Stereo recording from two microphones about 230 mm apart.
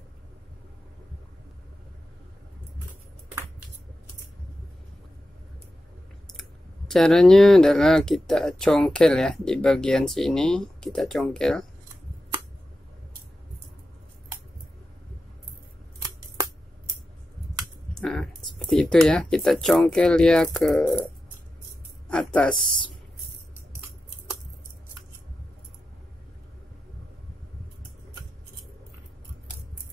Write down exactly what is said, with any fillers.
Caranya adalah kita congkel ya, di bagian sini kita congkel. Nah, seperti itu ya, kita congkel dia ke atas.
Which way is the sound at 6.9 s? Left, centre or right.
Centre.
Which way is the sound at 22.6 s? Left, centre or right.
Left.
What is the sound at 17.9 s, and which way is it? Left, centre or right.
Speech, centre.